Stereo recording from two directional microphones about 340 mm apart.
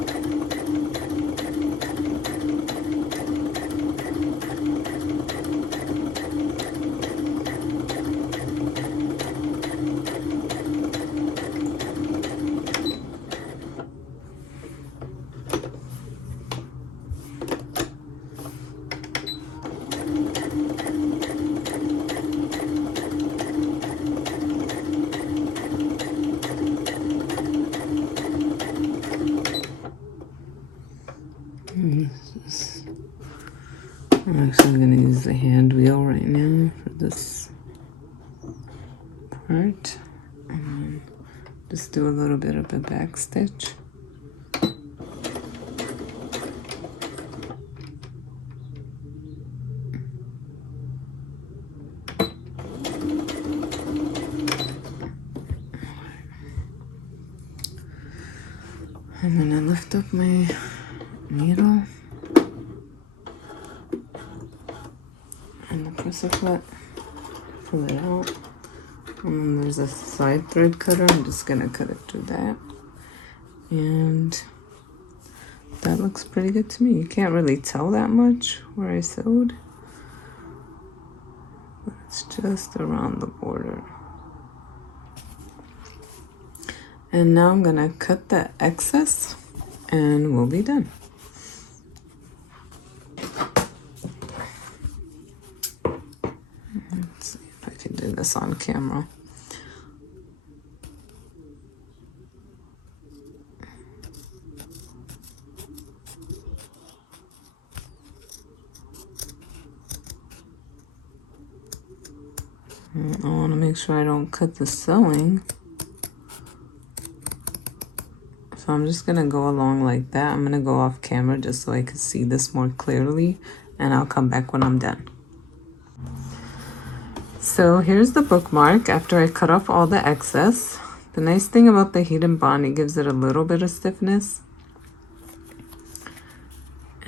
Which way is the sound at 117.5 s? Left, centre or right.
Left.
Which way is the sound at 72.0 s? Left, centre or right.
Centre.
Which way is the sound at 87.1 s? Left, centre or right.
Left.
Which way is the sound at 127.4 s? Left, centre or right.
Centre.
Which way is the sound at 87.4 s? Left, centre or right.
Left.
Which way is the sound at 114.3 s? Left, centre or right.
Centre.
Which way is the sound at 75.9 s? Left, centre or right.
Centre.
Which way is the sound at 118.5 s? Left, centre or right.
Centre.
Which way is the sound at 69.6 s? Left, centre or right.
Left.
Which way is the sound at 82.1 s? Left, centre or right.
Centre.